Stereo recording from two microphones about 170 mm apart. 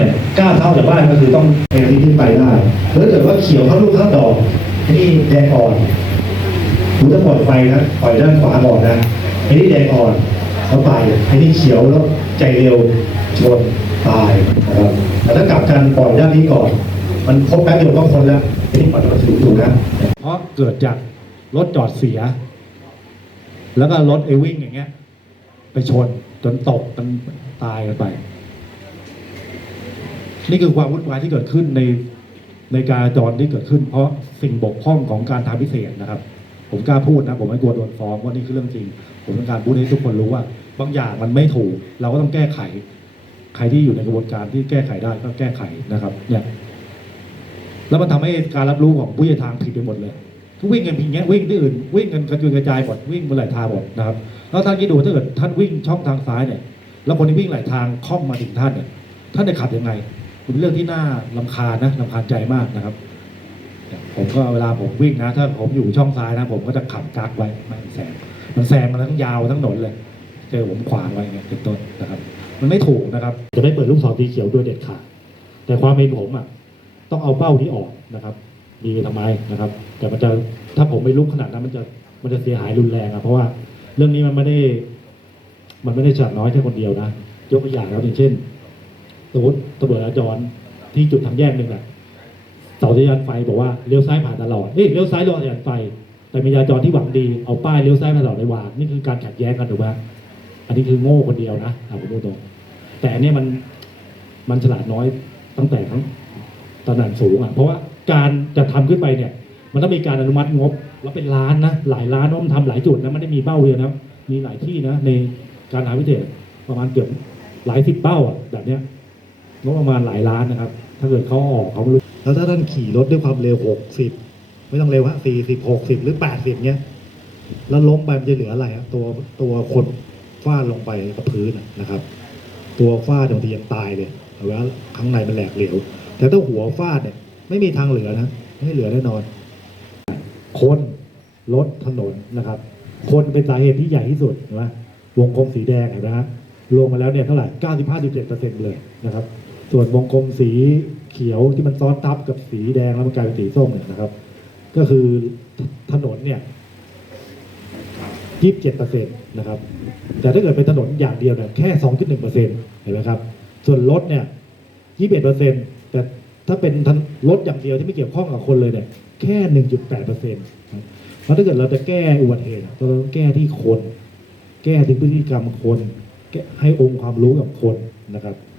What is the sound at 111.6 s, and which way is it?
A man's voice, 30° left (ahead or behind).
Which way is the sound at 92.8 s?
30° left (ahead or behind).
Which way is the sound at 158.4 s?
30° left (ahead or behind).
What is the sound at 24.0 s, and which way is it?
Speech, 30° left (ahead or behind).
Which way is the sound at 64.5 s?
30° left (ahead or behind).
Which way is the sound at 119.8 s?
25° left (ahead or behind).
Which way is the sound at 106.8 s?
30° left (ahead or behind).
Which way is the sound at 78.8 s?
25° left (ahead or behind).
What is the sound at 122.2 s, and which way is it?
Speech, 45° left (ahead or behind).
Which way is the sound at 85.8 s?
30° left (ahead or behind).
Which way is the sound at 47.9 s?
30° left (ahead or behind).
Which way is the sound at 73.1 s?
30° left (ahead or behind).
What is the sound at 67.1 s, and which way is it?
A man's voice, 30° left (ahead or behind).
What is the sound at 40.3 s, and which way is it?
Speech, 30° left (ahead or behind).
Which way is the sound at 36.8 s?
30° left (ahead or behind).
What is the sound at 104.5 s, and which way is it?
A man's voice, 30° left (ahead or behind).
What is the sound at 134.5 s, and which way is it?
A man's voice, 45° left (ahead or behind).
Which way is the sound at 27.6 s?
30° left (ahead or behind).